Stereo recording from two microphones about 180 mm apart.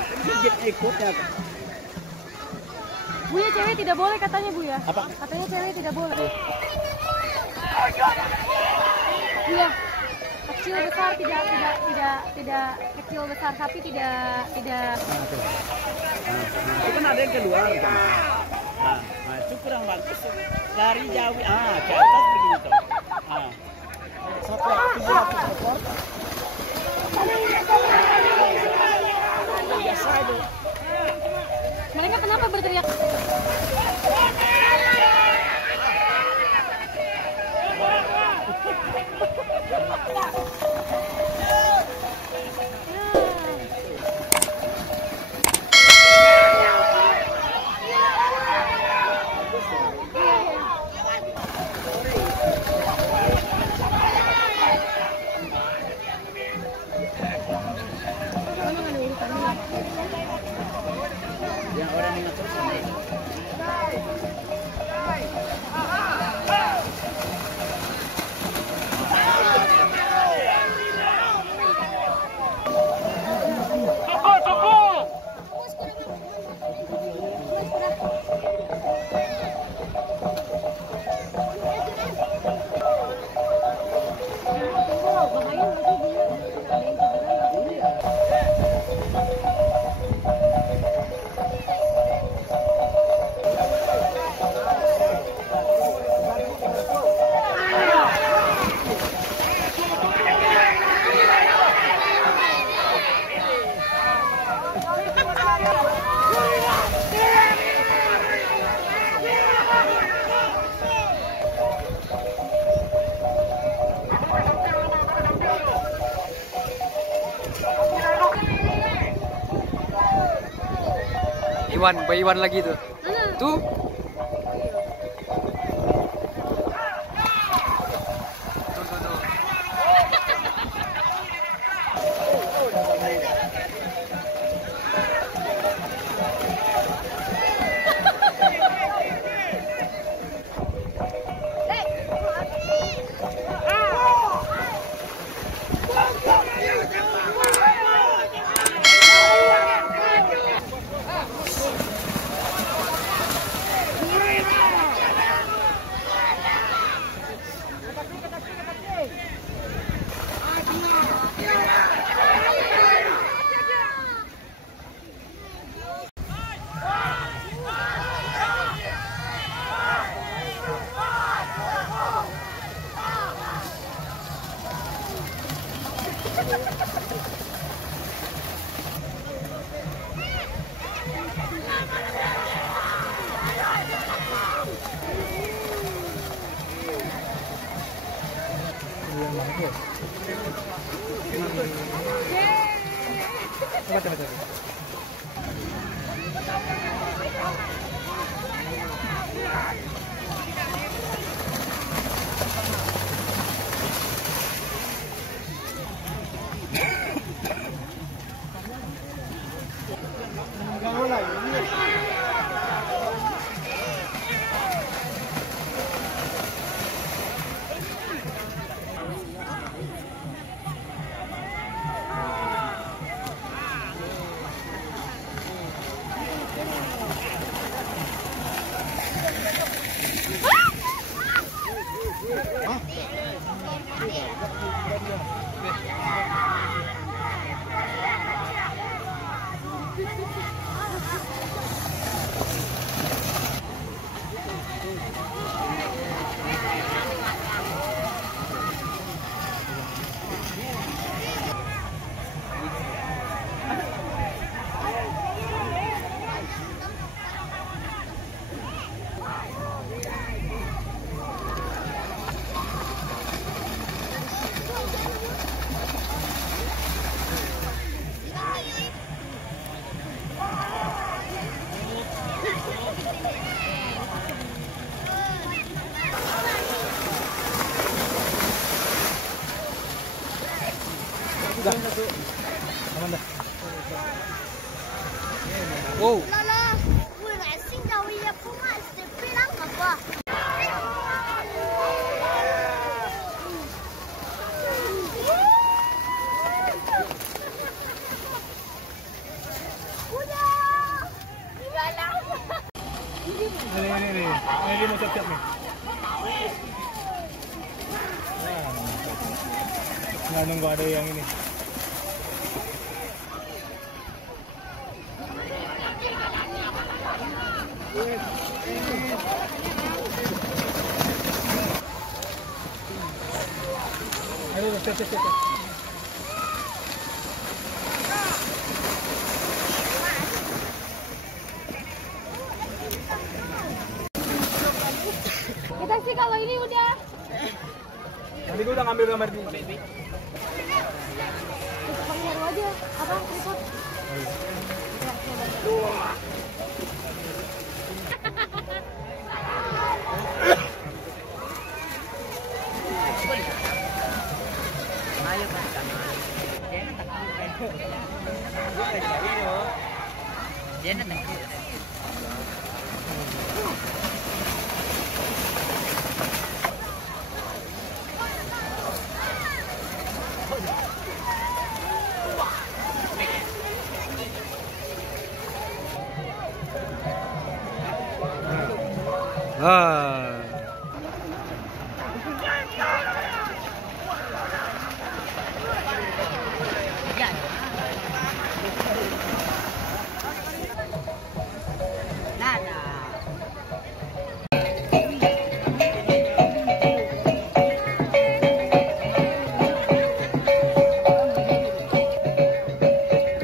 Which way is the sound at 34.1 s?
45° right (ahead or behind).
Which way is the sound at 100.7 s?
60° right (ahead or behind).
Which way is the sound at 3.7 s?
10° right (ahead or behind).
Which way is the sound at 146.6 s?
65° right (ahead or behind).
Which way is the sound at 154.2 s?
55° right (ahead or behind).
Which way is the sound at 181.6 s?
25° left (ahead or behind).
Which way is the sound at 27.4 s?
60° right (ahead or behind).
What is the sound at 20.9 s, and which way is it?
Speech, 45° right (ahead or behind).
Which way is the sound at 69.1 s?
45° right (ahead or behind).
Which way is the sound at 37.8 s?
35° right (ahead or behind).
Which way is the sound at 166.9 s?
Centre (ahead or behind).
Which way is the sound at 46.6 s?
60° right (ahead or behind).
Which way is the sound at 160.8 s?
70° right (ahead or behind).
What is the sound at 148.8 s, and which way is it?
Bell, centre (ahead or behind).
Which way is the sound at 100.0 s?
40° right (ahead or behind).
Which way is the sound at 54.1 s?
60° right (ahead or behind).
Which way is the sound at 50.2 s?
50° right (ahead or behind).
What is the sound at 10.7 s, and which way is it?
Speech, 65° right (ahead or behind).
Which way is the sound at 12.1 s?
15° right (ahead or behind).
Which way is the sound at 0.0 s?
65° right (ahead or behind).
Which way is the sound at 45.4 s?
Centre (ahead or behind).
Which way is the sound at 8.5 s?
45° right (ahead or behind).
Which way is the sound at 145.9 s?
45° right (ahead or behind).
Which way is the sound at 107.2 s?
55° right (ahead or behind).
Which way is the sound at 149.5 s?
65° right (ahead or behind).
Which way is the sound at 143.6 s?
15° left (ahead or behind).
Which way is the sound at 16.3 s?
55° right (ahead or behind).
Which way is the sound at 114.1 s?
55° right (ahead or behind).